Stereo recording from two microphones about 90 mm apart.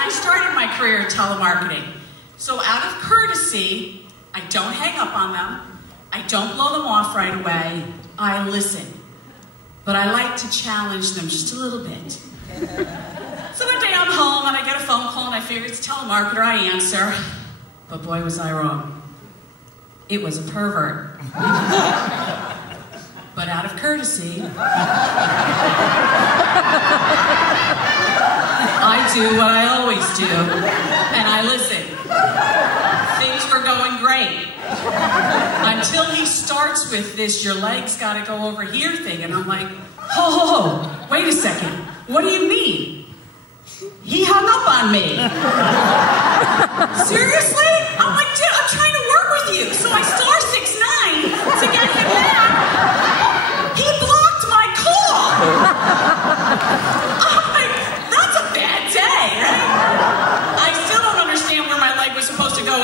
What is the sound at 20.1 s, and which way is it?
A woman's voice, 40° right (ahead or behind).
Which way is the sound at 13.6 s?
40° right (ahead or behind).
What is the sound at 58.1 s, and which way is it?
Chuckle, 40° right (ahead or behind).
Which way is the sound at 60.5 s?
45° right (ahead or behind).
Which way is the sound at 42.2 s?
40° right (ahead or behind).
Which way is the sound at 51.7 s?
40° right (ahead or behind).